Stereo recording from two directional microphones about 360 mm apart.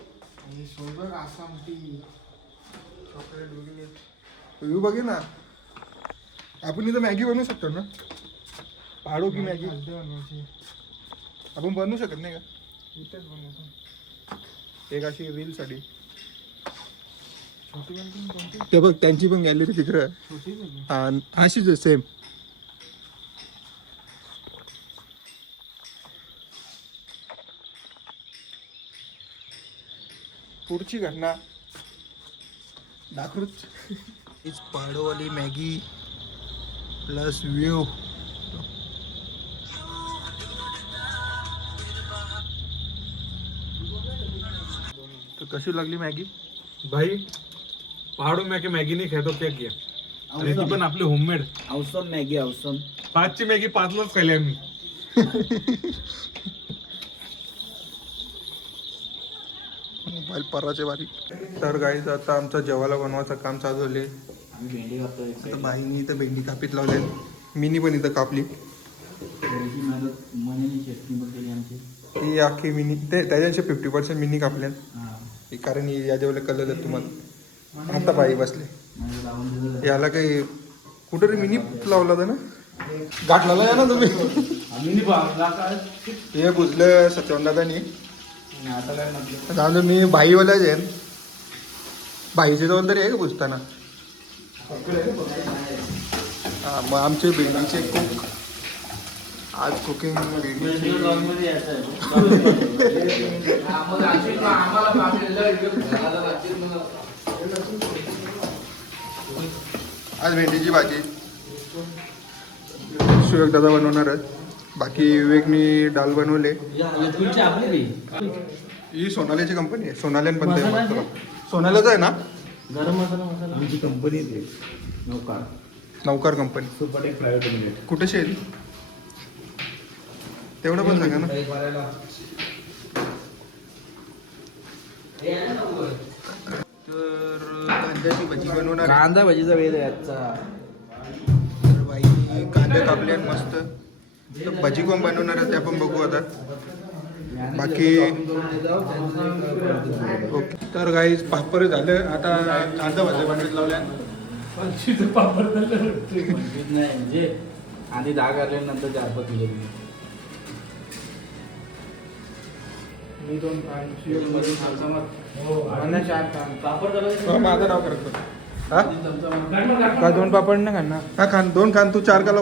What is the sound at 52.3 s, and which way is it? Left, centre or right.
A man's voice, centre.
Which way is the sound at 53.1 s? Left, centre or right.
Right.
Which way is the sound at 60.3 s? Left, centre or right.
Centre.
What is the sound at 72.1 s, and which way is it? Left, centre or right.
Speech, centre.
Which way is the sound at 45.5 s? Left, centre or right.
Centre.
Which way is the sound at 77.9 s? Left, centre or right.
Centre.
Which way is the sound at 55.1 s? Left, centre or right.
Centre.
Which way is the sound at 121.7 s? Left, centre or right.
Centre.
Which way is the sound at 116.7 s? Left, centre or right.
Centre.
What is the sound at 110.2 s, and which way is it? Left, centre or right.
A man's voice, centre.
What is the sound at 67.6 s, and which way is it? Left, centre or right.
Speech, centre.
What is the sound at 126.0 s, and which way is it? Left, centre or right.
Speech, centre.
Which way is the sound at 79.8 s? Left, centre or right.
Centre.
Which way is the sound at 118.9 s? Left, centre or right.
Centre.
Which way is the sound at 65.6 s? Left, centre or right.
Centre.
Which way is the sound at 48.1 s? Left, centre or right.
Centre.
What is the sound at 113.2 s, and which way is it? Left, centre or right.
A man's voice, centre.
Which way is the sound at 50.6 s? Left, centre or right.
Centre.